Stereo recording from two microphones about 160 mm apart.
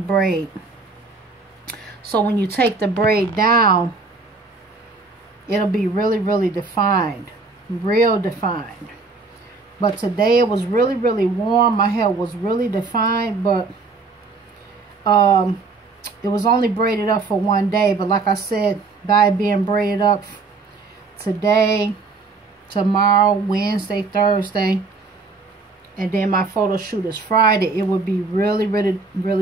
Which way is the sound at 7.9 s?
60° right (ahead or behind).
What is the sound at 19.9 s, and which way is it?
Speech, 25° left (ahead or behind).